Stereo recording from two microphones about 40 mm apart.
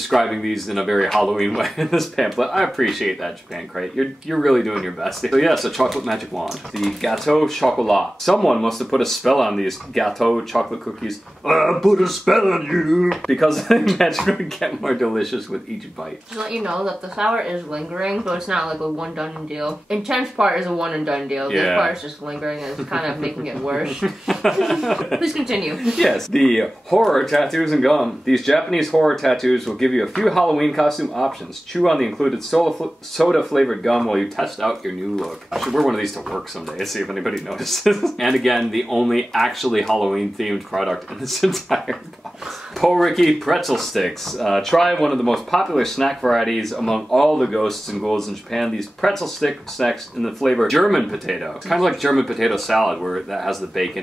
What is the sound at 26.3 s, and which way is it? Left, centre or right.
Speech, centre.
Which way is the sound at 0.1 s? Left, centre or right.
Centre.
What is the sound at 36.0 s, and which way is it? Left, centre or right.
Speech, centre.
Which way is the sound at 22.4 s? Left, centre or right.
Centre.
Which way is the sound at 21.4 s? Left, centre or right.
Centre.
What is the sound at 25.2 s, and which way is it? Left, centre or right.
Speech, centre.